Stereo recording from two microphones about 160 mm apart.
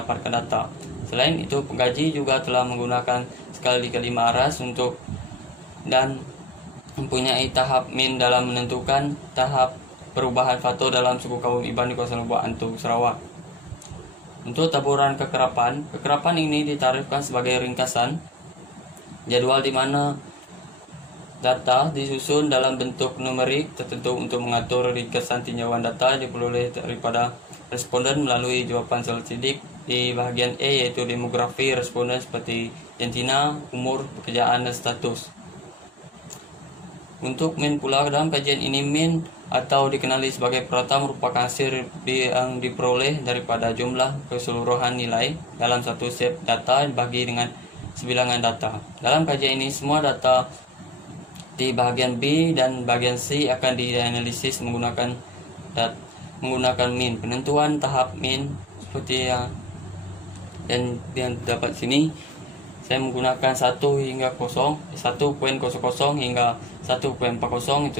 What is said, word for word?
mendapatkan data. Selain itu, pengkaji juga telah menggunakan skala kelima ras untuk dan mempunyai tahap min dalam menentukan tahap perubahan faktor dalam suku kaum Iban di kawasan Lubuk Antu, Sarawak. Untuk taburan kekerapan, kekerapan ini ditarifkan sebagai ringkasan jadwal di mana data disusun dalam bentuk numerik tertentu untuk mengatur ringkasan tinjauan data diperoleh daripada responden melalui jawapan selektif di bahagian E, yaitu demografi responden seperti jantina, umur, pekerjaan, dan status. Untuk min pula, dalam kajian ini min atau dikenali sebagai purata merupakan hasil yang diperoleh daripada jumlah keseluruhan nilai dalam satu set data dibagi dengan sebilangan data. Dalam kajian ini, semua data di bahagian B dan bahagian C akan dianalisis menggunakan dat, menggunakan min. Penentuan tahap min seperti yang dan yang dapat sini, saya menggunakan satu hingga kosong, satu koma kosong kosong hingga satu koma empat kosong, itu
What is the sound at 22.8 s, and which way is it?
Speech, 55° left (ahead or behind).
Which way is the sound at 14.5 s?
65° left (ahead or behind).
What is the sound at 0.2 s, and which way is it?
Speech, 70° left (ahead or behind).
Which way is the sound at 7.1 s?
60° left (ahead or behind).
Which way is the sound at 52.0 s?
65° left (ahead or behind).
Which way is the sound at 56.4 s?
60° left (ahead or behind).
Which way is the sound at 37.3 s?
60° left (ahead or behind).